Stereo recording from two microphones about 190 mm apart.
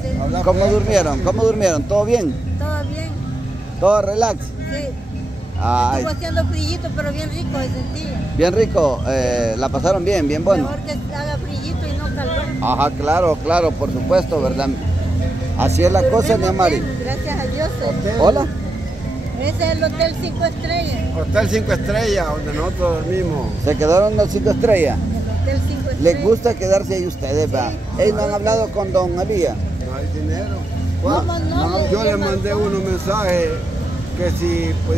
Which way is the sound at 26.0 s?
15° right (ahead or behind).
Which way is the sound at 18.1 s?
20° right (ahead or behind).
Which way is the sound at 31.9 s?
15° right (ahead or behind).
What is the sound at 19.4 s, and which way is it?
Speech, 65° right (ahead or behind).